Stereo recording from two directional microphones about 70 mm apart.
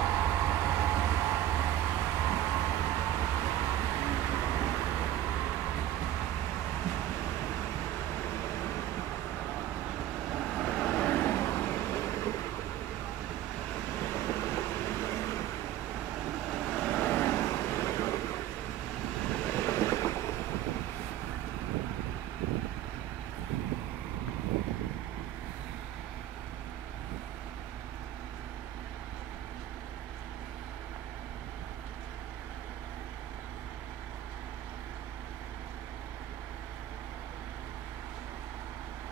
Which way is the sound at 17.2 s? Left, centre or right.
Left.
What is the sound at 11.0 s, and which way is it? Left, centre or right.
Vehicle, left.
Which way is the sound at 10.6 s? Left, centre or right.
Centre.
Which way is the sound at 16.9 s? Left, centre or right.
Centre.